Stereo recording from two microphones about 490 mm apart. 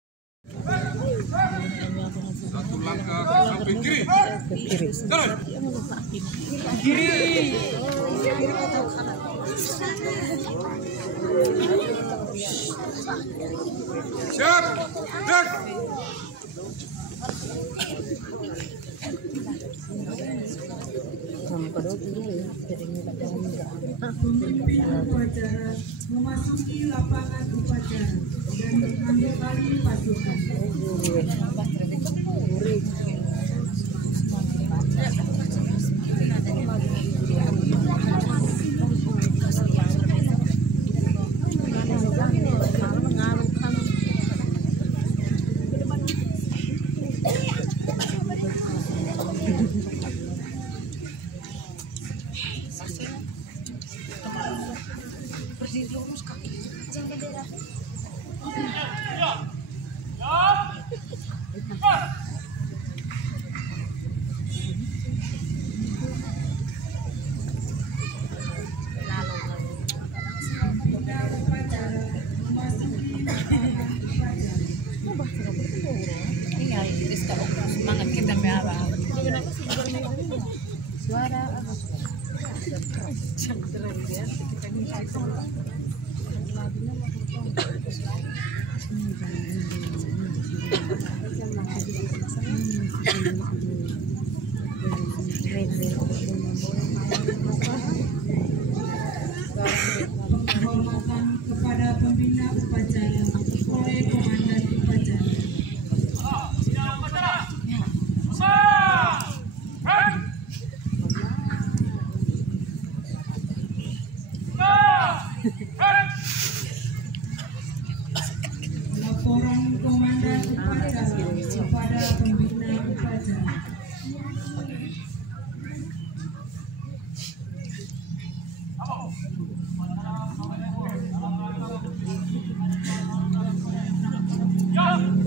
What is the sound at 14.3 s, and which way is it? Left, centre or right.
Speech, left.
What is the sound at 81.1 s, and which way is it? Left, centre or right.
Vehicle, centre.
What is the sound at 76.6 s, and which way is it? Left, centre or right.
Vehicle, left.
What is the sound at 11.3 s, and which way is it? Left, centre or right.
Speech, left.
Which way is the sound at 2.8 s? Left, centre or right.
Left.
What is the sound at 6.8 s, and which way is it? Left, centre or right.
Speech, centre.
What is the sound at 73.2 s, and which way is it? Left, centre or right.
Music, left.